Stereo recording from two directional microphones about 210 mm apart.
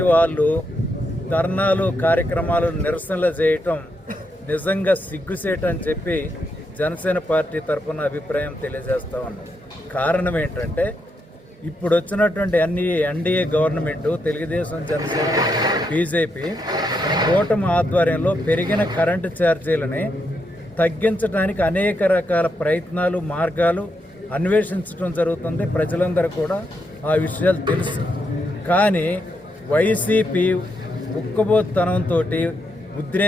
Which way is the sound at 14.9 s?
20° right (ahead or behind).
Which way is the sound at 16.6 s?
20° right (ahead or behind).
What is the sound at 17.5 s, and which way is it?
Speech, 5° left (ahead or behind).